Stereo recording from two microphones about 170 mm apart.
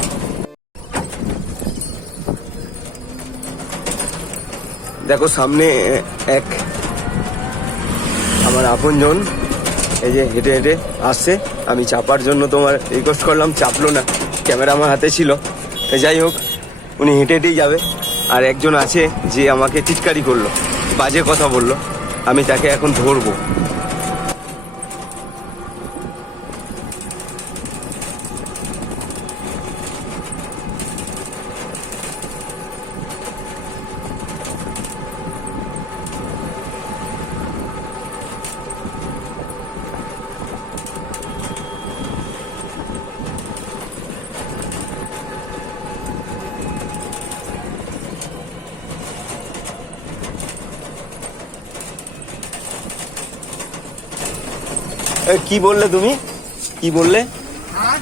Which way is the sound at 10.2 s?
15° left (ahead or behind).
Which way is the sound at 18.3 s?
5° left (ahead or behind).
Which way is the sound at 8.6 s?
20° left (ahead or behind).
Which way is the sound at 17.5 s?
25° left (ahead or behind).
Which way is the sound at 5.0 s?
25° left (ahead or behind).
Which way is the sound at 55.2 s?
Centre (ahead or behind).